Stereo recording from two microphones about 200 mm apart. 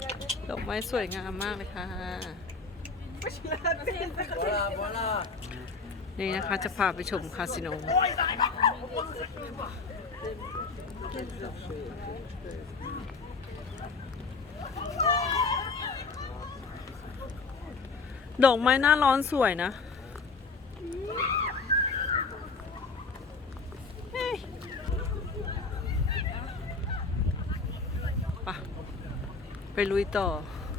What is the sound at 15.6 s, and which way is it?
Hubbub, 30° left (ahead or behind).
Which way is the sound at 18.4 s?
5° right (ahead or behind).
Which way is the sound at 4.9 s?
30° left (ahead or behind).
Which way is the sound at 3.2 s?
50° left (ahead or behind).